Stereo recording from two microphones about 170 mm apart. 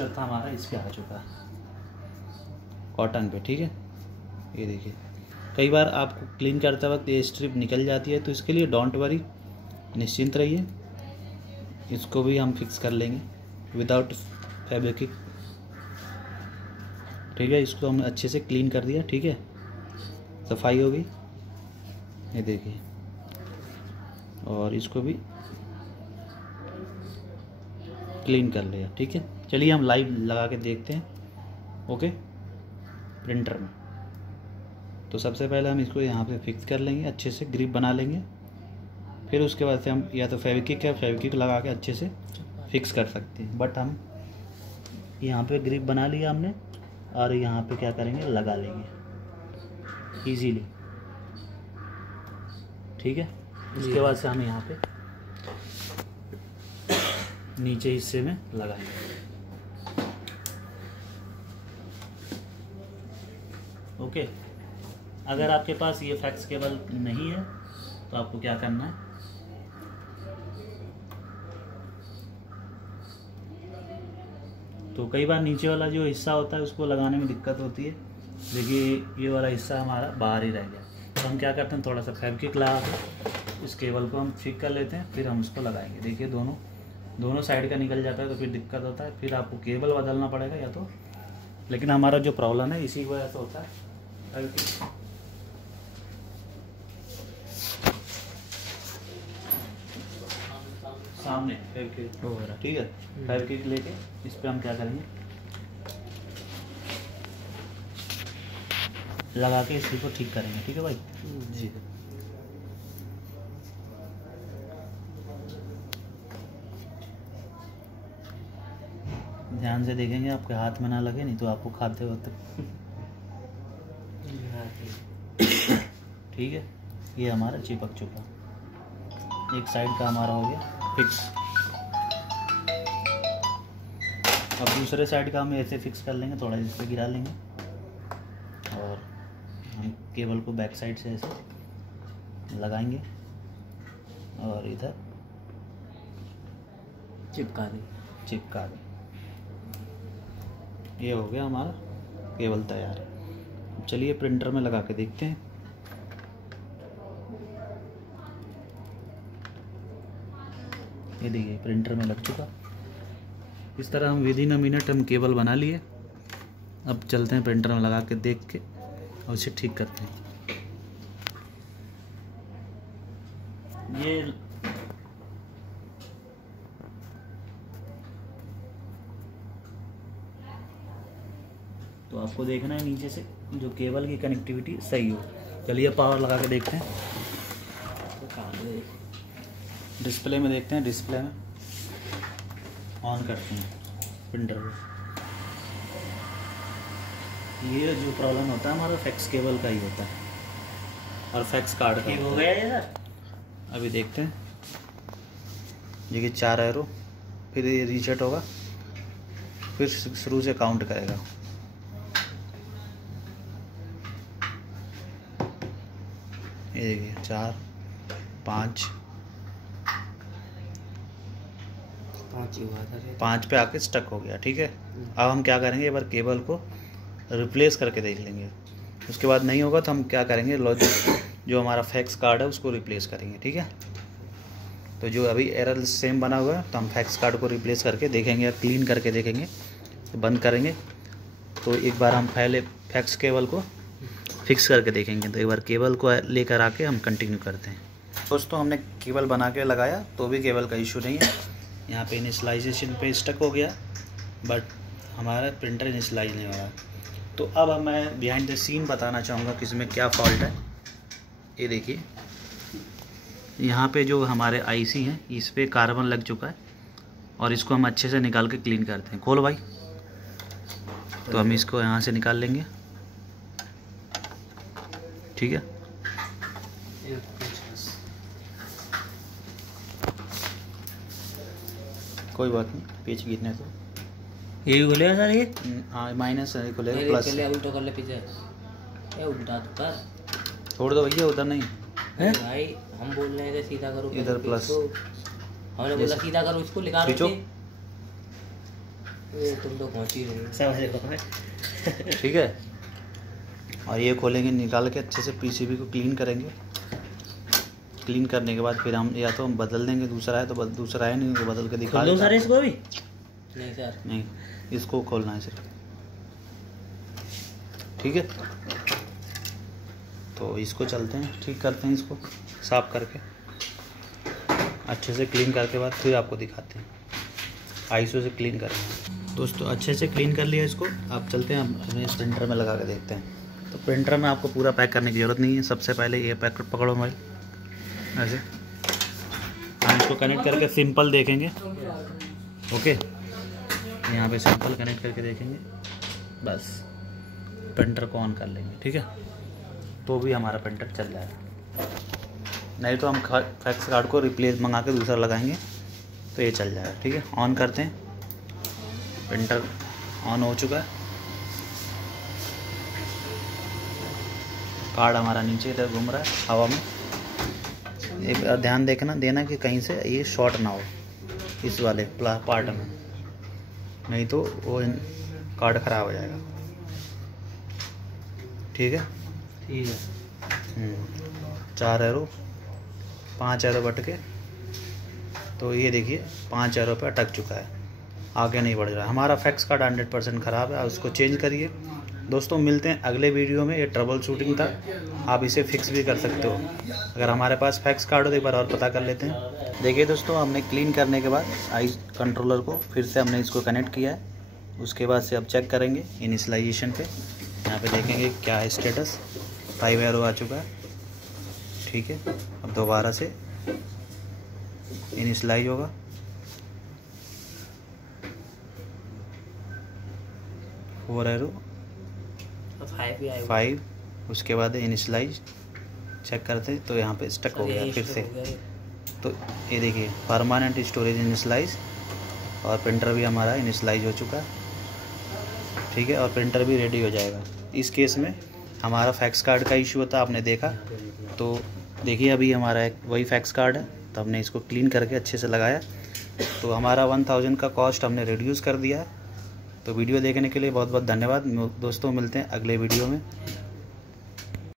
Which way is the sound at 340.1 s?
45° left (ahead or behind).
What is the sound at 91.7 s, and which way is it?
Speech, 50° left (ahead or behind).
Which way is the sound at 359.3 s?
15° left (ahead or behind).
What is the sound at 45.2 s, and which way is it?
Speech, 55° left (ahead or behind).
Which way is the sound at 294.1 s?
15° left (ahead or behind).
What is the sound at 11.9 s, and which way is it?
Speech, 30° left (ahead or behind).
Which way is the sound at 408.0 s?
30° left (ahead or behind).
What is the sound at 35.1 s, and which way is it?
Speech, 35° left (ahead or behind).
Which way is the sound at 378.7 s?
20° left (ahead or behind).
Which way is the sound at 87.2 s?
60° left (ahead or behind).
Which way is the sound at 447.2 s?
15° left (ahead or behind).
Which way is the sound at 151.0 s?
45° left (ahead or behind).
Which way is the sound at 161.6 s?
60° left (ahead or behind).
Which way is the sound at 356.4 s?
15° left (ahead or behind).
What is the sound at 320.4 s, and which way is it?
Speech, 5° left (ahead or behind).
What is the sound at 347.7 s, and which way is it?
Speech, 75° left (ahead or behind).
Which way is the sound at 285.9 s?
Centre (ahead or behind).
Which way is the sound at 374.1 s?
20° left (ahead or behind).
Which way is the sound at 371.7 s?
15° left (ahead or behind).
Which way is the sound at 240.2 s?
10° left (ahead or behind).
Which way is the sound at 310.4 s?
10° right (ahead or behind).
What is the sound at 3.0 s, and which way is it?
Speech, 35° left (ahead or behind).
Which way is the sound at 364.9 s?
20° left (ahead or behind).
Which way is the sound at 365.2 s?
5° left (ahead or behind).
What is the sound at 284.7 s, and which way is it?
Speech, 90° left.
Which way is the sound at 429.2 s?
15° left (ahead or behind).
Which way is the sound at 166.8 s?
75° left (ahead or behind).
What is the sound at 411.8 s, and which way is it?
Music, 15° left (ahead or behind).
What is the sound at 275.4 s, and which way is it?
Speech, 5° left (ahead or behind).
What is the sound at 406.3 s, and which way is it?
A man's voice, 20° left (ahead or behind).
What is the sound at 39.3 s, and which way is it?
Speech, 40° left (ahead or behind).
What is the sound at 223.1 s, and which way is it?
A man's voice, 25° left (ahead or behind).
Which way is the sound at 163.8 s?
55° left (ahead or behind).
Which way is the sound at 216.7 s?
25° left (ahead or behind).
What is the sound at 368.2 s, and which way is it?
Speech, 20° left (ahead or behind).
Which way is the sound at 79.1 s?
55° left (ahead or behind).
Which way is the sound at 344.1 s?
75° left (ahead or behind).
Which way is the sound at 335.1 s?
15° left (ahead or behind).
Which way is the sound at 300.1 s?
60° left (ahead or behind).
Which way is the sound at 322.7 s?
5° left (ahead or behind).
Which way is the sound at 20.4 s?
35° left (ahead or behind).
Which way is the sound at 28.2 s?
35° left (ahead or behind).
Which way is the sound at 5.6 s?
30° left (ahead or behind).